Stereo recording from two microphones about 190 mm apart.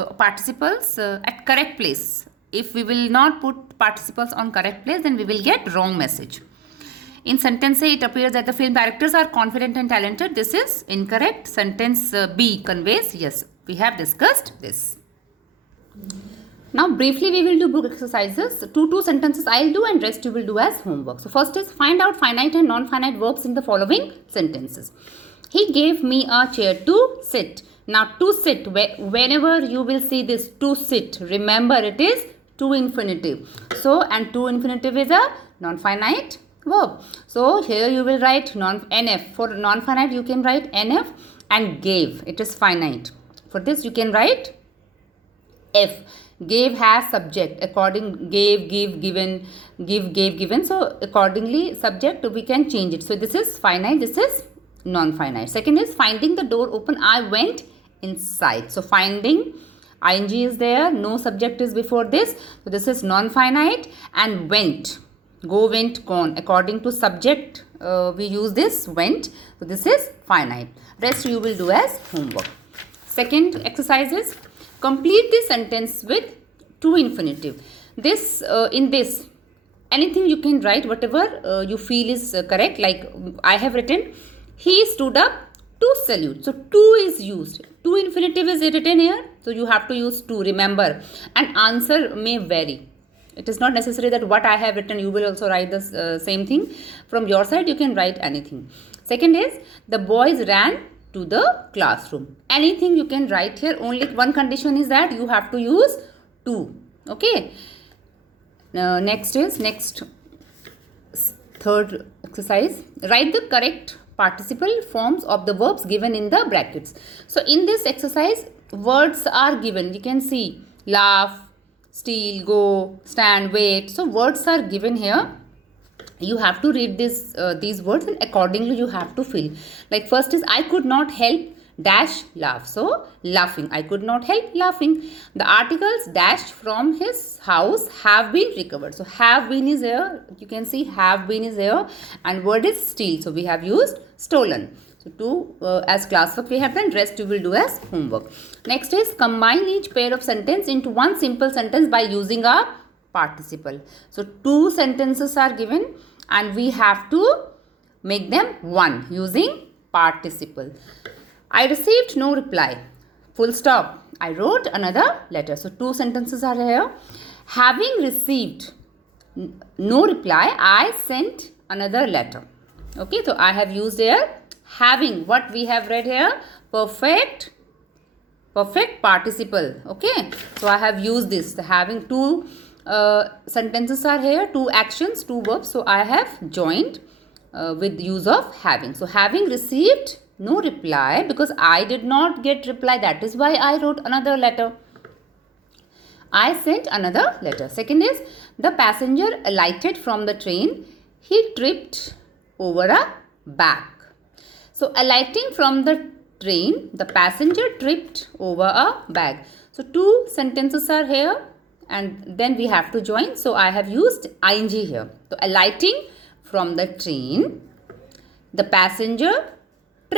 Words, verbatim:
participles uh, at correct place. If we will not put participles on correct place, then we will get wrong message. In sentence A, it appears that the film directors are confident and talented. This is incorrect. Sentence uh, B conveys, yes, we have discussed this. Now briefly we will do book exercises. Two two sentences I will do and rest you will do as homework. So first is find out finite and non-finite verbs in the following sentences. He gave me a chair to sit. Now to sit, whenever you will see this to sit, remember it is to infinitive. So and to infinitive is a non-finite verb. So here you will write non N F. For non-finite you can write N F, and gave, it is finite. For this you can write F. Gave has subject, according gave, give, given, give, gave, given. So accordingly subject we can change it. So this is finite, this is non-finite. Second is finding the door open, I went inside. So finding, ing is there, no subject is before this. So this is non-finite, and went, go, went, gone. According to subject uh, we use this went. So this is finite. Rest you will do as homework. Second exercise is complete the sentence with to infinitive. This uh, in this anything you can write, whatever uh, you feel is uh, correct. Like I have written, he stood up to salute. So to is used. To infinitive is written here. So you have to use to, remember. And answer may vary. It is not necessary that what I have written you will also write the uh, same thing. From your side you can write anything. Second is the boys ran to the classroom. Anything you can write here. Only one condition is that you have to use to. Okay. Uh, next is next third exercise. Write the correct participle forms of the verbs given in the brackets. So in this exercise words are given. You can see laugh, steal, go, stand, wait. So words are given here. You have to read this uh, these words, and accordingly you have to fill. Like first is I could not help dash laugh. So laughing, I could not help laughing. The articles dash from his house have been recovered. So have been is here. You can see have been is here, and word is steal. So we have used stolen. So two uh, as classwork we have done. Rest you will do as homework. Next is combine each pair of sentence into one simple sentence by using a participle. So two sentences are given, and we have to make them one using participle. I received no reply. Full stop. I wrote another letter. So two sentences are here. Having received no reply, I sent another letter. Okay, so I have used here having. What we have read here? Perfect perfect participle. Okay, so I have used this. The having two uh, sentences are here, two actions, two verbs. So I have joined uh, with use of having. So having received no reply, because I did not get reply, that is why I wrote another letter. I sent another letter. Second is the passenger alighted from the train. He tripped over a bag. So alighting from the train, the passenger tripped over a bag. So two sentences are here, and then we have to join. So I have used ing here. So alighting from the train, the passenger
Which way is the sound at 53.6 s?
25° left (ahead or behind).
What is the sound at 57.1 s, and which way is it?
Speech, 30° left (ahead or behind).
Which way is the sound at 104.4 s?
30° left (ahead or behind).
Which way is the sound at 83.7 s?
35° left (ahead or behind).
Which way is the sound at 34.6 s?
30° left (ahead or behind).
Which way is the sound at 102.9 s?
20° left (ahead or behind).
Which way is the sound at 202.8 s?
30° left (ahead or behind).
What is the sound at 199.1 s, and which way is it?
A woman's voice, 30° left (ahead or behind).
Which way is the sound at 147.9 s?
10° left (ahead or behind).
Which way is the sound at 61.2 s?
30° left (ahead or behind).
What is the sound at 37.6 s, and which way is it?
Speech, 25° left (ahead or behind).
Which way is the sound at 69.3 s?
30° left (ahead or behind).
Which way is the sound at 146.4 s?
30° left (ahead or behind).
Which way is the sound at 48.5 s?
5° left (ahead or behind).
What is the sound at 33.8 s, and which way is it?
A woman's voice, 5° left (ahead or behind).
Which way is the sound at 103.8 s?
Centre (ahead or behind).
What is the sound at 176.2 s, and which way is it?
Speech, 25° left (ahead or behind).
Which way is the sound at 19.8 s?
25° left (ahead or behind).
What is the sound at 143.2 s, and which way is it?
A woman's voice, 25° left (ahead or behind).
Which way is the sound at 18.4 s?
5° left (ahead or behind).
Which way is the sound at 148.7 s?
30° left (ahead or behind).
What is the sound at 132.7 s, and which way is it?
A woman's voice, 5° left (ahead or behind).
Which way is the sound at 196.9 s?
25° left (ahead or behind).